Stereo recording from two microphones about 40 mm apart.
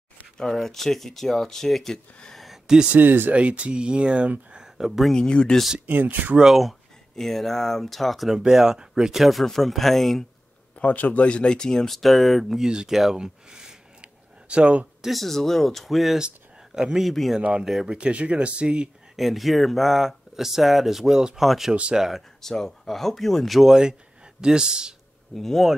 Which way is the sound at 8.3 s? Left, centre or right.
Centre.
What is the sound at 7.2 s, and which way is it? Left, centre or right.
Speech, centre.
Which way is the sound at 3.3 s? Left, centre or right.
Right.